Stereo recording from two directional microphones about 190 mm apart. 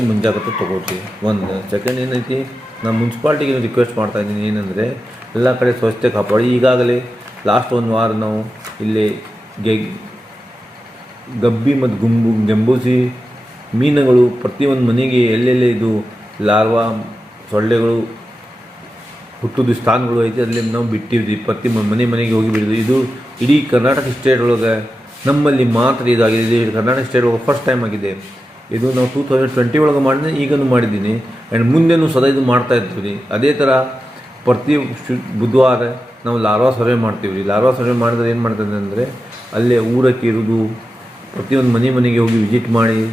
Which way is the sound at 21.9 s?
5° right (ahead or behind).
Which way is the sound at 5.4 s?
Centre (ahead or behind).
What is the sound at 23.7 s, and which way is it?
A man's voice, 10° right (ahead or behind).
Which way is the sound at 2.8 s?
5° right (ahead or behind).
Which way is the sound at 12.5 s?
5° right (ahead or behind).